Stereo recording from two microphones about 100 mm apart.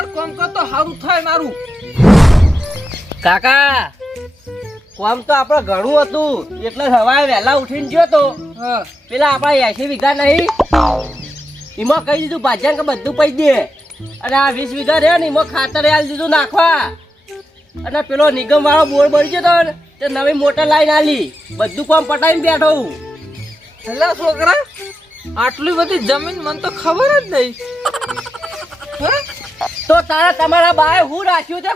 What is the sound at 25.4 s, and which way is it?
A man's voice, centre (ahead or behind).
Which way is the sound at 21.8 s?
15° left (ahead or behind).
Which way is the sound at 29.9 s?
15° left (ahead or behind).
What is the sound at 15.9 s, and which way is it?
A man's voice, 5° left (ahead or behind).